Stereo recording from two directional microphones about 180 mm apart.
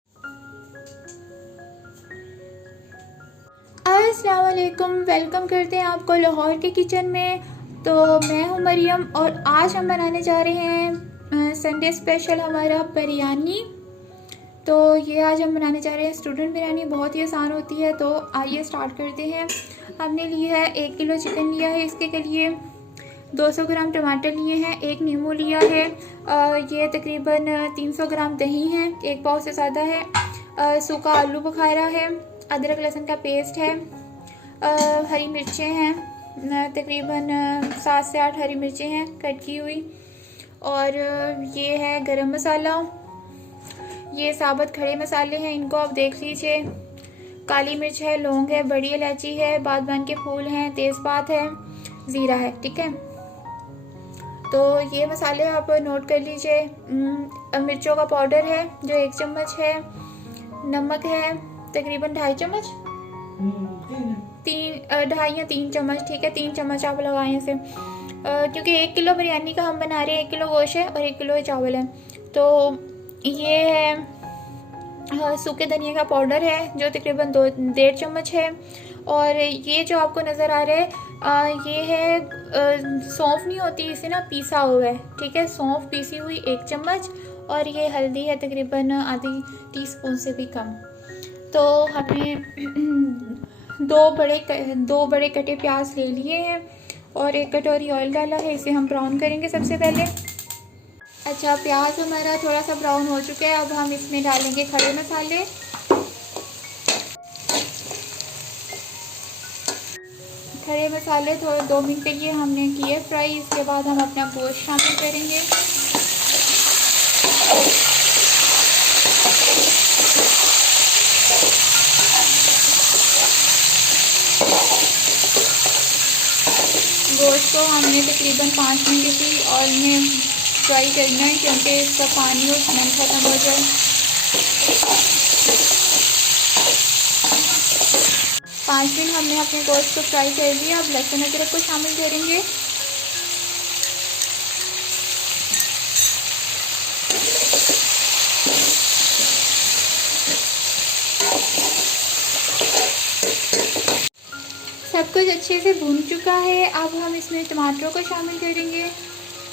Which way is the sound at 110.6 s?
25° left (ahead or behind).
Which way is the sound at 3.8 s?
20° left (ahead or behind).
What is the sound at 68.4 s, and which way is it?
A woman's voice, 10° left (ahead or behind).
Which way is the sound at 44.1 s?
15° left (ahead or behind).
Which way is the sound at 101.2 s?
25° left (ahead or behind).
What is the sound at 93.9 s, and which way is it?
A woman's voice, 10° left (ahead or behind).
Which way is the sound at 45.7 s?
10° left (ahead or behind).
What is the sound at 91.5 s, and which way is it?
Music, 10° left (ahead or behind).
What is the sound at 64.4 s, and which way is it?
Speech, 15° left (ahead or behind).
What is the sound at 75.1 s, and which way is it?
A woman's voice, 5° left (ahead or behind).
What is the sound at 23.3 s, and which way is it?
A woman's voice, 15° left (ahead or behind).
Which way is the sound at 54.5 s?
15° left (ahead or behind).